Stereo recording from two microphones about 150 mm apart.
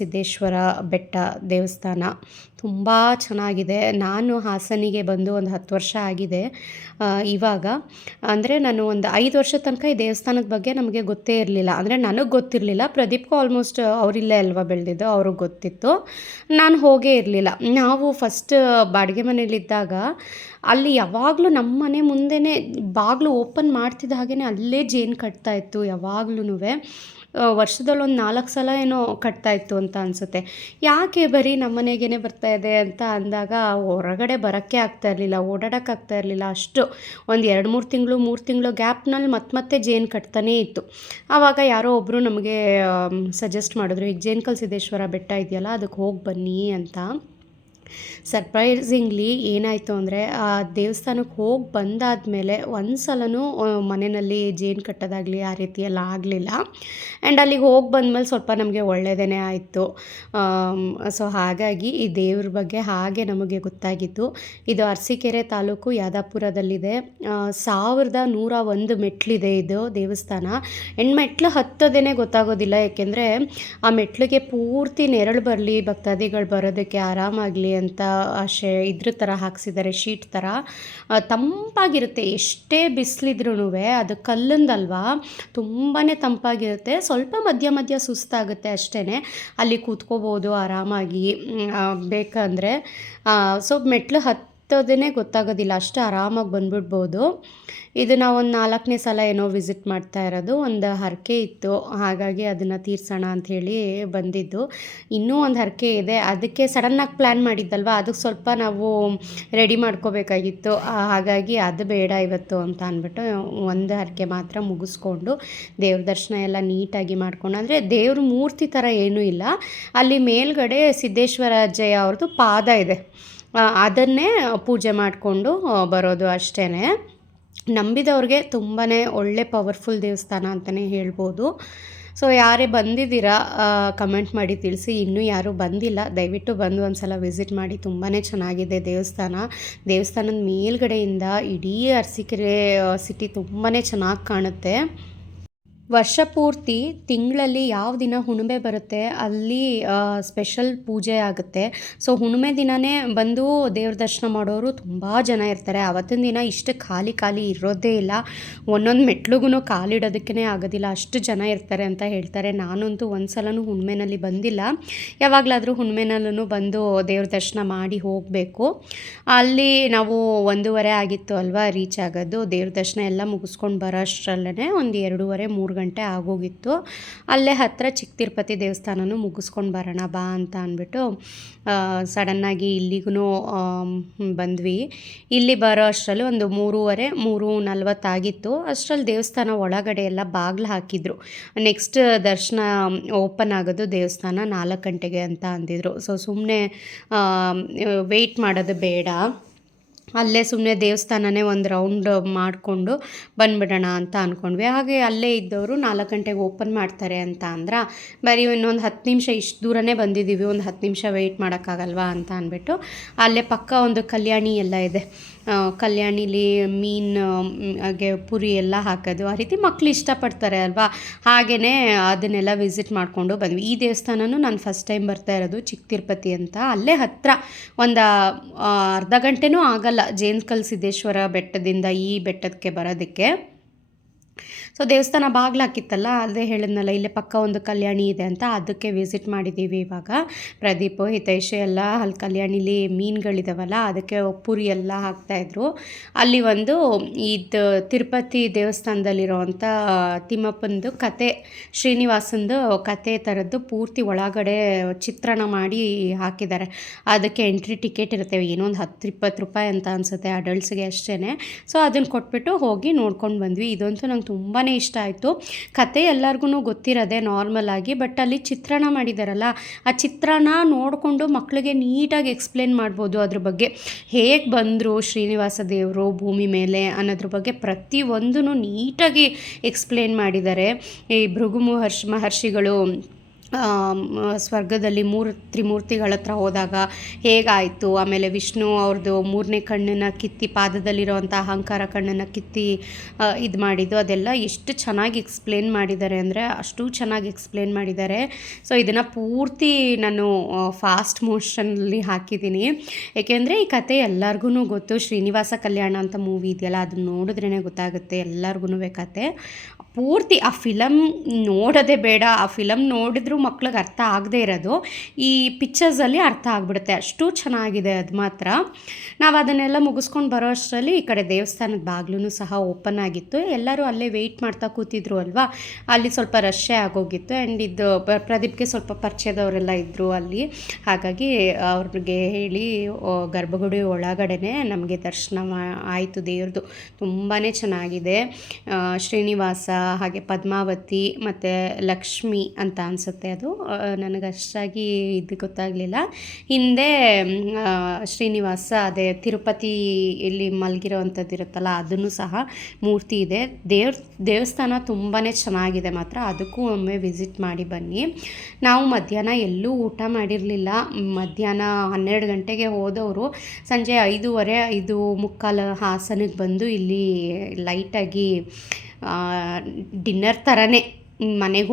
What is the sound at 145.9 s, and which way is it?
A woman's voice, 20° left (ahead or behind).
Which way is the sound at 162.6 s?
10° left (ahead or behind).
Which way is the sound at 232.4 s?
10° left (ahead or behind).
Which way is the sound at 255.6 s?
10° left (ahead or behind).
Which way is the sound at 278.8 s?
5° left (ahead or behind).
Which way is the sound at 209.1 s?
10° left (ahead or behind).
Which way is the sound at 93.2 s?
20° left (ahead or behind).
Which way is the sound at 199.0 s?
15° left (ahead or behind).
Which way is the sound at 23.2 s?
20° left (ahead or behind).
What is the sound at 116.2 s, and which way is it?
A woman's voice, 20° left (ahead or behind).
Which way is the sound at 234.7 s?
10° left (ahead or behind).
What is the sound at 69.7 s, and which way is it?
A woman's voice, 15° left (ahead or behind).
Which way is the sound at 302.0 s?
10° left (ahead or behind).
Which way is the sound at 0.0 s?
10° left (ahead or behind).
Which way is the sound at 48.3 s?
20° left (ahead or behind).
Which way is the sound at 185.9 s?
5° left (ahead or behind).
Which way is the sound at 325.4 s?
15° left (ahead or behind).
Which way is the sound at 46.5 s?
15° left (ahead or behind).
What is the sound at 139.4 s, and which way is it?
A woman's voice, 20° left (ahead or behind).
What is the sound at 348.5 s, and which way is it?
A woman's voice, 5° left (ahead or behind).